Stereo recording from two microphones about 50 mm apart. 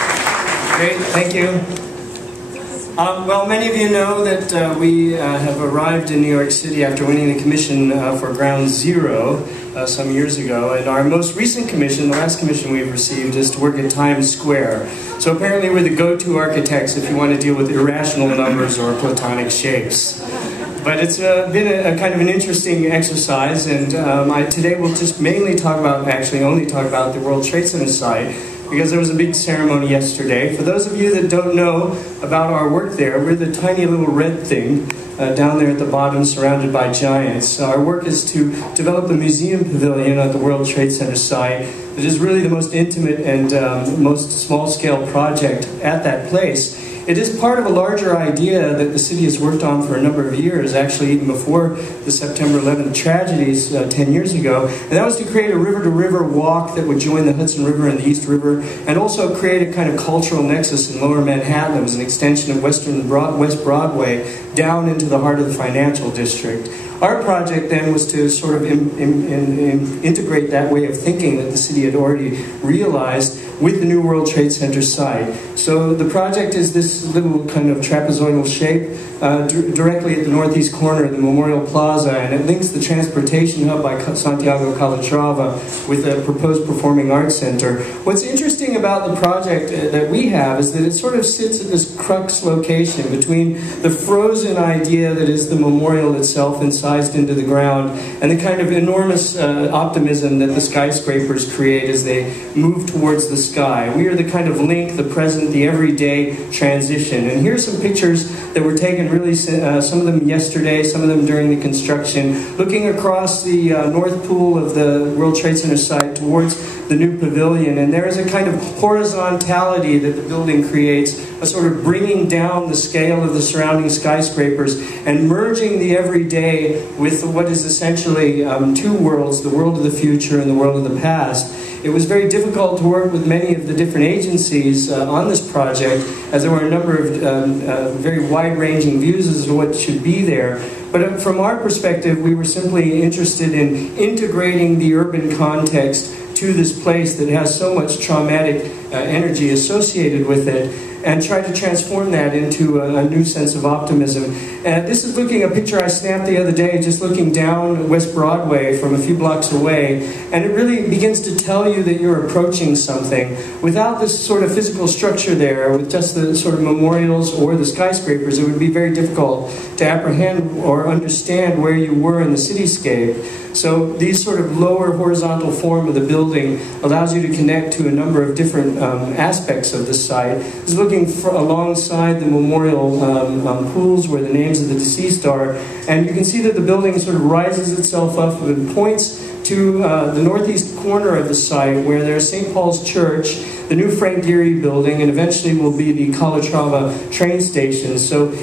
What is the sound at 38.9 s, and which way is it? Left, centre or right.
Speech, left.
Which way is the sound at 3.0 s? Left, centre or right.
Centre.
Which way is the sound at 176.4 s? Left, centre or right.
Left.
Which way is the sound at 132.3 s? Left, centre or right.
Left.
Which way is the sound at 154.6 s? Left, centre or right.
Left.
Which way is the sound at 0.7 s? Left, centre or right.
Centre.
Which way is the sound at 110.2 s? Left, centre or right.
Left.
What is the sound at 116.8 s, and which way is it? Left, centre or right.
Speech, left.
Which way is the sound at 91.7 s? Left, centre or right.
Left.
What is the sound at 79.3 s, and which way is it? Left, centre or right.
Speech, left.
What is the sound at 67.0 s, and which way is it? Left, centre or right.
A man's voice, left.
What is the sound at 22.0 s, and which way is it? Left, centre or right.
Speech, left.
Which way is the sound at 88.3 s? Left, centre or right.
Left.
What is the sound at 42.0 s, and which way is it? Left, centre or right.
Speech, left.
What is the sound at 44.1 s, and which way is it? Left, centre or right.
Speech, left.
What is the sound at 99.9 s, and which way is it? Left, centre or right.
Speech, left.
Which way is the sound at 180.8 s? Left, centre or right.
Left.